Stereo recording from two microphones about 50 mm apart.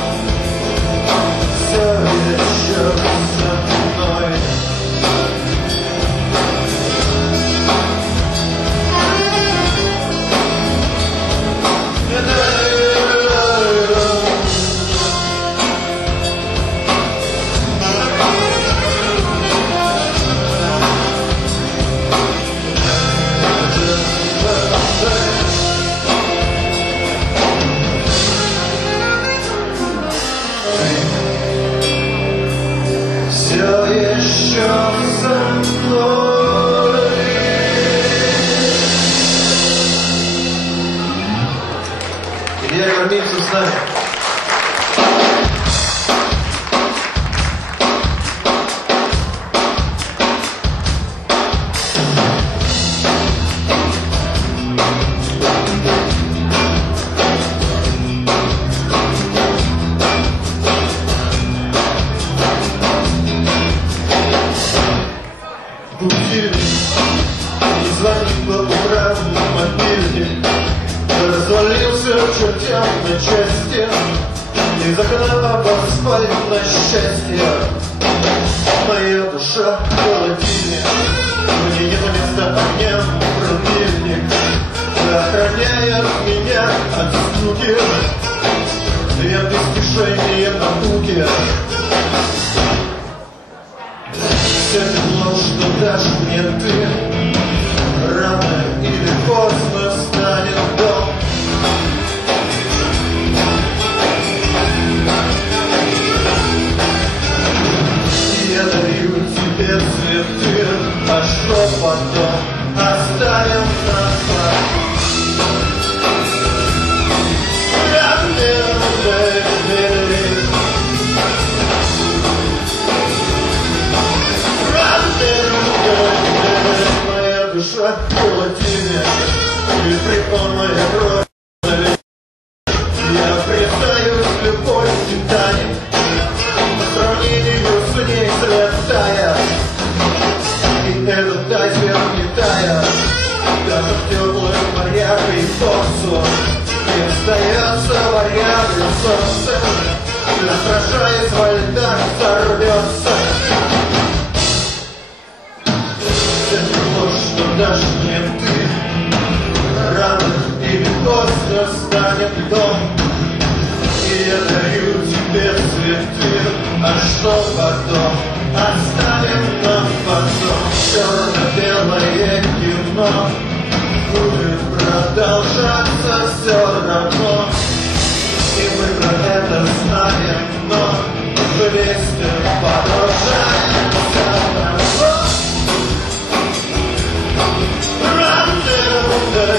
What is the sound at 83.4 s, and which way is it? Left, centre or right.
Music, centre.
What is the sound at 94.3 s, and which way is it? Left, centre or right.
Music, centre.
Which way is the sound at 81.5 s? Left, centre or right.
Centre.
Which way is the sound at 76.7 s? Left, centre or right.
Left.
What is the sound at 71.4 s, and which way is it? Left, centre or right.
Music, left.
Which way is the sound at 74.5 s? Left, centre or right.
Centre.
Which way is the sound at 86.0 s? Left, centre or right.
Centre.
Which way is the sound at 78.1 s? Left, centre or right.
Centre.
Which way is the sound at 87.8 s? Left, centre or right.
Left.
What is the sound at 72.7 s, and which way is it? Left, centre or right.
Music, centre.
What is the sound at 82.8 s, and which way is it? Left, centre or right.
Music, left.